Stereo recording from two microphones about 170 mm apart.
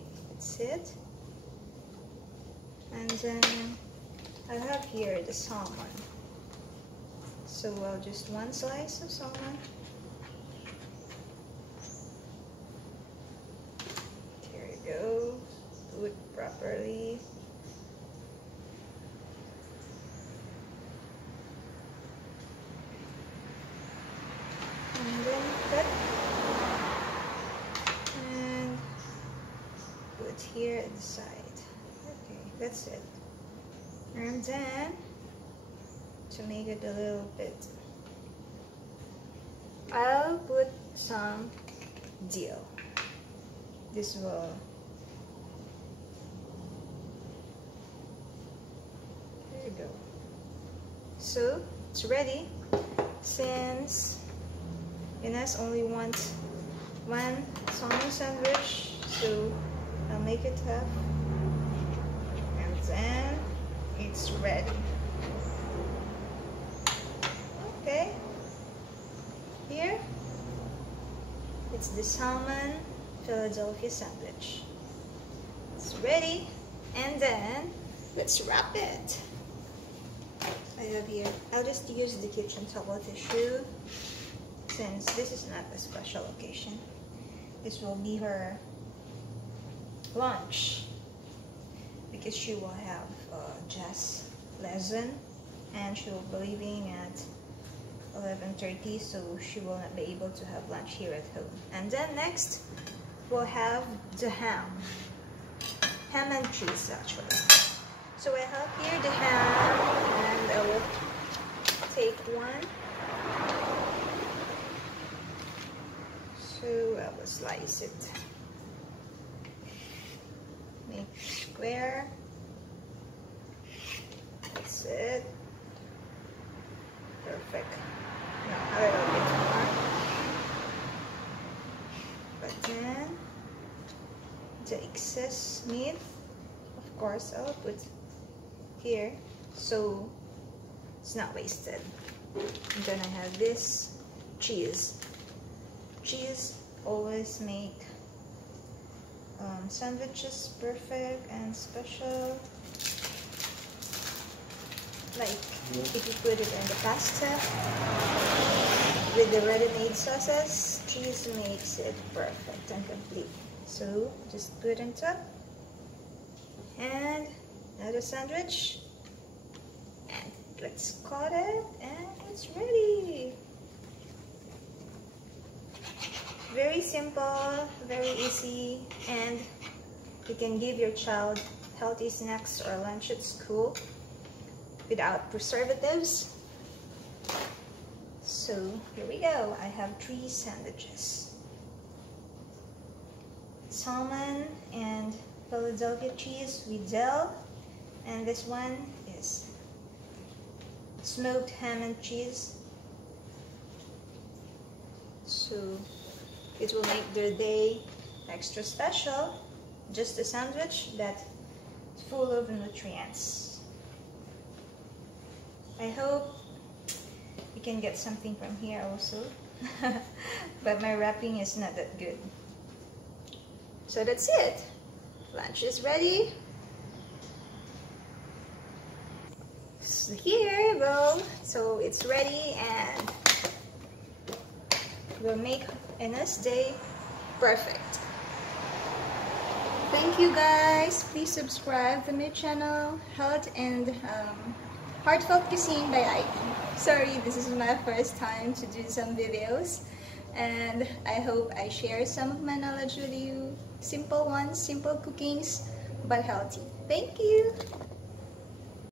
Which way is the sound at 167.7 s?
Centre (ahead or behind).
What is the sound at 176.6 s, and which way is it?
A woman's voice, 10° left (ahead or behind).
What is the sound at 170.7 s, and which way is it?
A woman's voice, 5° left (ahead or behind).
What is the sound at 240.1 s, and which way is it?
A woman's voice, centre (ahead or behind).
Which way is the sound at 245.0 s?
5° right (ahead or behind).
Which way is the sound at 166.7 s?
5° left (ahead or behind).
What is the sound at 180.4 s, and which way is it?
A woman's voice, 10° left (ahead or behind).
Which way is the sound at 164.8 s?
Centre (ahead or behind).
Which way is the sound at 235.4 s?
5° right (ahead or behind).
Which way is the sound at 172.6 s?
5° left (ahead or behind).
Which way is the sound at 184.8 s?
Centre (ahead or behind).